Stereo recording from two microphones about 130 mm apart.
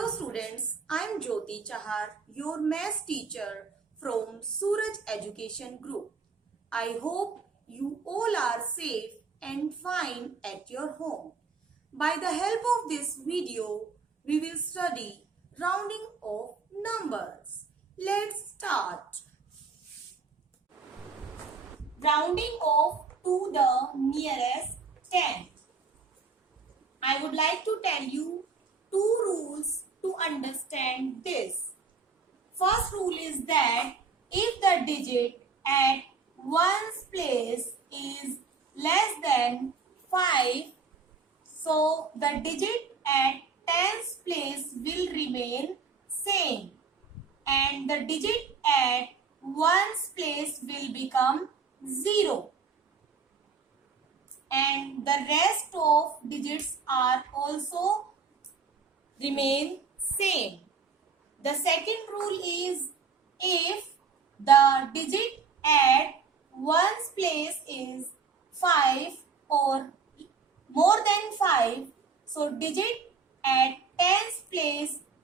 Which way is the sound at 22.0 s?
55° left (ahead or behind).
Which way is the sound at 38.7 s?
20° left (ahead or behind).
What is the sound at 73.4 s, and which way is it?
Child singing, 25° left (ahead or behind).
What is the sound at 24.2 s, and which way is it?
A woman's voice, 55° left (ahead or behind).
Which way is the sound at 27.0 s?
50° left (ahead or behind).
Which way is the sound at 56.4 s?
30° left (ahead or behind).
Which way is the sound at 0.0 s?
5° left (ahead or behind).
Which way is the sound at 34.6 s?
25° left (ahead or behind).